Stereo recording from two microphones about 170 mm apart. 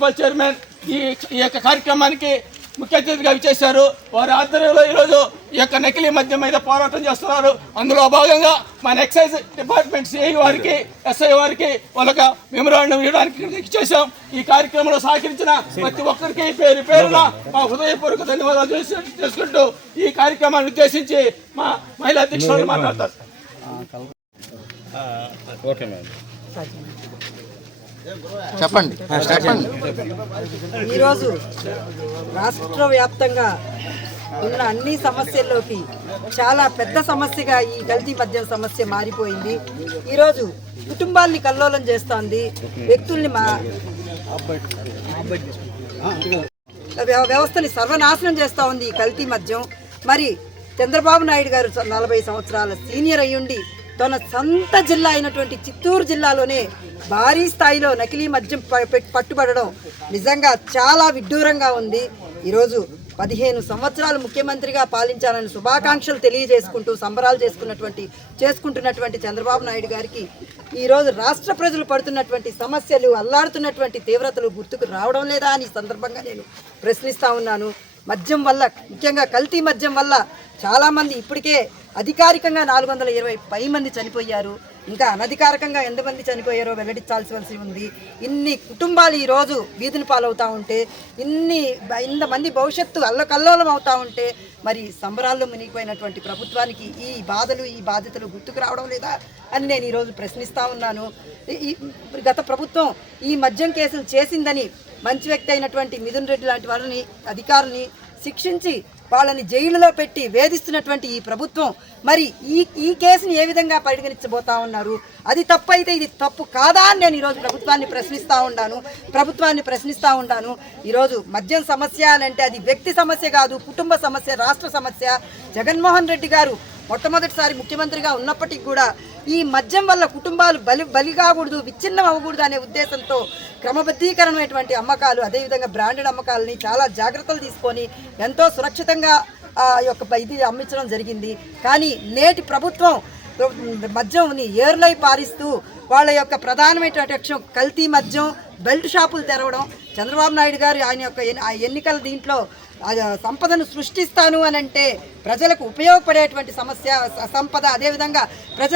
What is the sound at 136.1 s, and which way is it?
A man's voice, 10° left (ahead or behind).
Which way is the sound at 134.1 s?
5° left (ahead or behind).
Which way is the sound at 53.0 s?
30° left (ahead or behind).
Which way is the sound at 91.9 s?
10° left (ahead or behind).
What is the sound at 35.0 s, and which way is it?
Speech, 10° left (ahead or behind).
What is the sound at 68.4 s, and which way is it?
A man's voice, 5° left (ahead or behind).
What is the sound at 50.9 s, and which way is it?
Speech, 10° left (ahead or behind).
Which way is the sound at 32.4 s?
10° left (ahead or behind).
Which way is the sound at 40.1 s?
5° left (ahead or behind).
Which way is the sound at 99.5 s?
5° left (ahead or behind).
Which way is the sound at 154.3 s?
5° left (ahead or behind).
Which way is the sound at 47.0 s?
5° left (ahead or behind).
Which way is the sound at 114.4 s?
10° left (ahead or behind).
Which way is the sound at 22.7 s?
10° left (ahead or behind).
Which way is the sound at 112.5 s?
10° right (ahead or behind).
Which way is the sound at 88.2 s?
5° left (ahead or behind).